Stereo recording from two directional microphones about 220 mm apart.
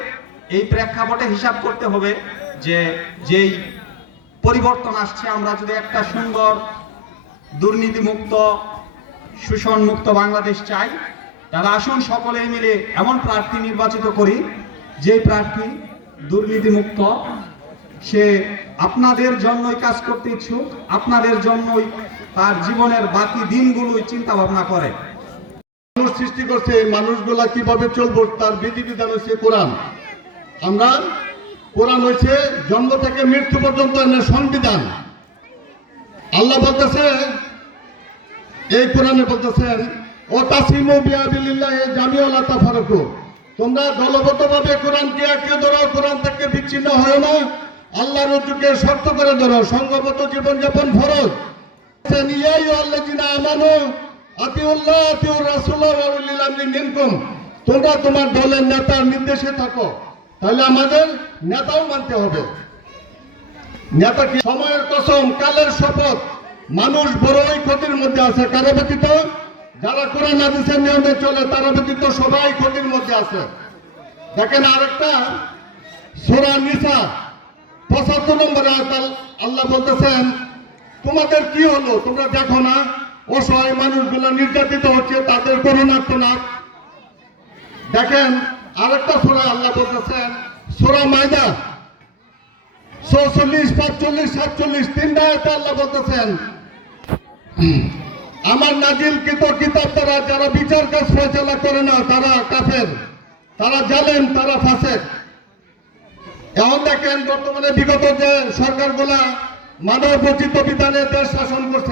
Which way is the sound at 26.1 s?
40° left (ahead or behind).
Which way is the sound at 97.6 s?
40° left (ahead or behind).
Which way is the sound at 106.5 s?
45° left (ahead or behind).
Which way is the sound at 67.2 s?
40° left (ahead or behind).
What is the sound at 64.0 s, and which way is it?
A man's voice, 40° left (ahead or behind).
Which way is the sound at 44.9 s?
40° left (ahead or behind).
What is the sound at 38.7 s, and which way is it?
A man's voice, 45° left (ahead or behind).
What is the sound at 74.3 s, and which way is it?
A man's voice, 45° left (ahead or behind).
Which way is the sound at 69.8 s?
40° left (ahead or behind).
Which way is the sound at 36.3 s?
45° left (ahead or behind).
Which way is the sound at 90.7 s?
40° left (ahead or behind).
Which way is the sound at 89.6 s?
40° left (ahead or behind).